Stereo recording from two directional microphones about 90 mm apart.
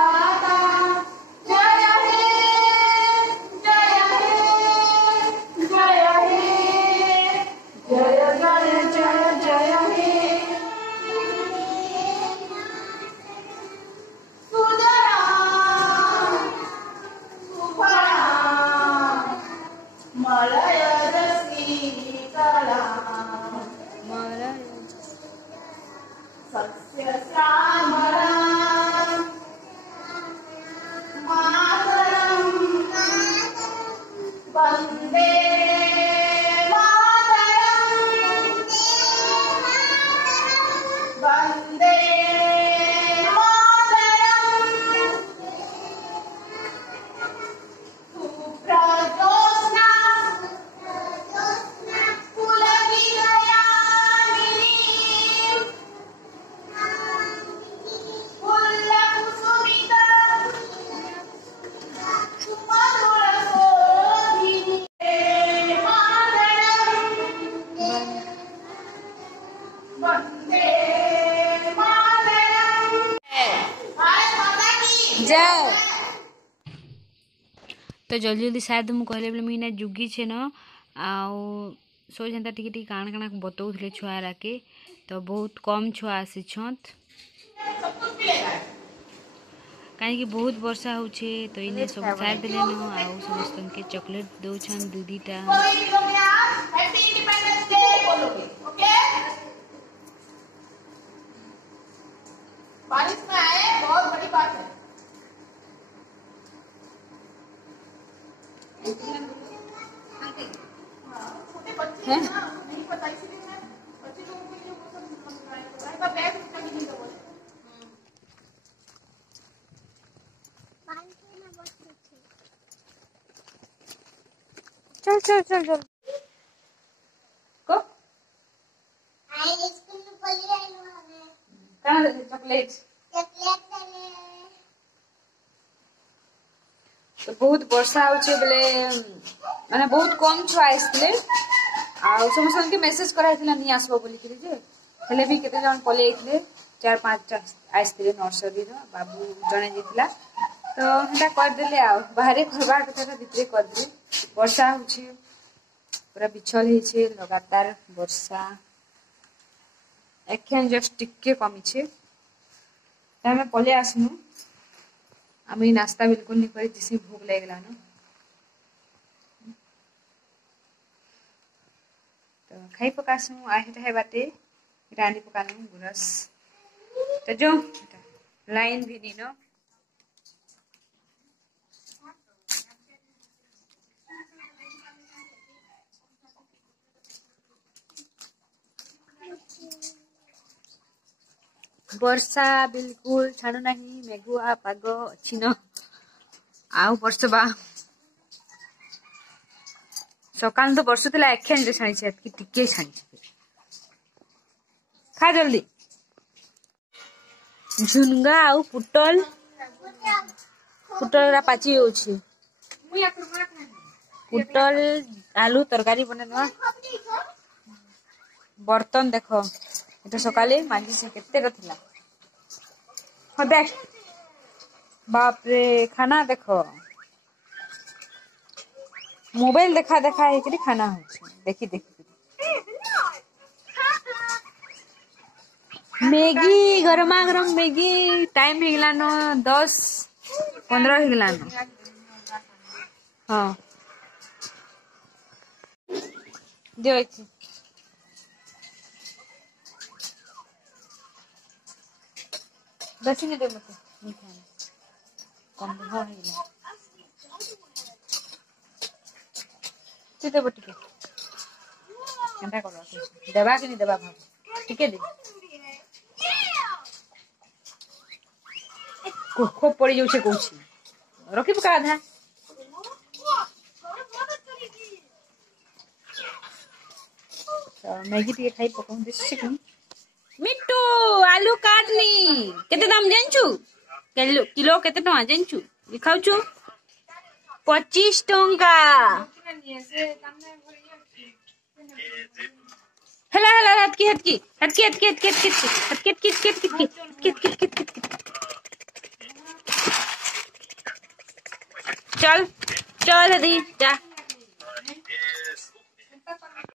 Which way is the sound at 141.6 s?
35° right (ahead or behind).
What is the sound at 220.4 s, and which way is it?
Speech, 20° left (ahead or behind).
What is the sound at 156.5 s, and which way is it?
A woman's voice, 35° right (ahead or behind).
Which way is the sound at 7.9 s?
35° right (ahead or behind).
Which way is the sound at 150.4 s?
35° right (ahead or behind).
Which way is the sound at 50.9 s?
30° left (ahead or behind).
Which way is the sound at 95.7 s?
35° left (ahead or behind).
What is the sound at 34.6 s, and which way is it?
Female singing, 35° left (ahead or behind).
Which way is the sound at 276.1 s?
30° left (ahead or behind).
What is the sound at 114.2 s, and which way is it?
Music, 30° left (ahead or behind).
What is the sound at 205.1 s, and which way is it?
Speech, 20° left (ahead or behind).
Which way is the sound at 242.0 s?
30° left (ahead or behind).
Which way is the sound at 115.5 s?
30° left (ahead or behind).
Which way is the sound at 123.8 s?
35° left (ahead or behind).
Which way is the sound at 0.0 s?
35° right (ahead or behind).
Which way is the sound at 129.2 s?
35° right (ahead or behind).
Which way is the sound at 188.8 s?
35° left (ahead or behind).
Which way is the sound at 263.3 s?
20° left (ahead or behind).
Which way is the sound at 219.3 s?
35° left (ahead or behind).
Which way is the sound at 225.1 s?
30° left (ahead or behind).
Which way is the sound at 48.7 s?
35° left (ahead or behind).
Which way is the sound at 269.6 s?
Centre (ahead or behind).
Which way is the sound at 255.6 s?
25° right (ahead or behind).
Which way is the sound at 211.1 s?
25° left (ahead or behind).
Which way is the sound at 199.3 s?
30° left (ahead or behind).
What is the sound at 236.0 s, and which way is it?
Speech, 20° left (ahead or behind).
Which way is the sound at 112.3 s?
35° left (ahead or behind).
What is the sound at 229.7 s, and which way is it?
Speech, 5° left (ahead or behind).